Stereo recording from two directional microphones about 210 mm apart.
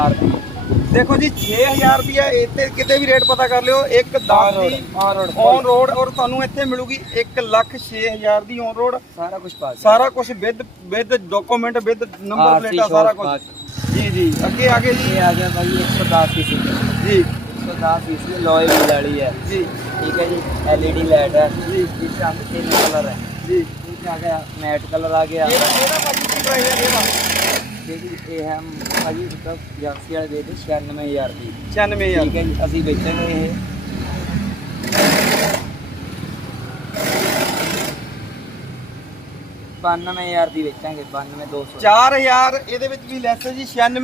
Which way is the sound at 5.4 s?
10° left (ahead or behind).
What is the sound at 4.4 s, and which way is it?
Speech, 25° right (ahead or behind).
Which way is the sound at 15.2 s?
25° right (ahead or behind).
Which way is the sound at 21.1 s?
25° right (ahead or behind).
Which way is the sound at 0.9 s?
10° left (ahead or behind).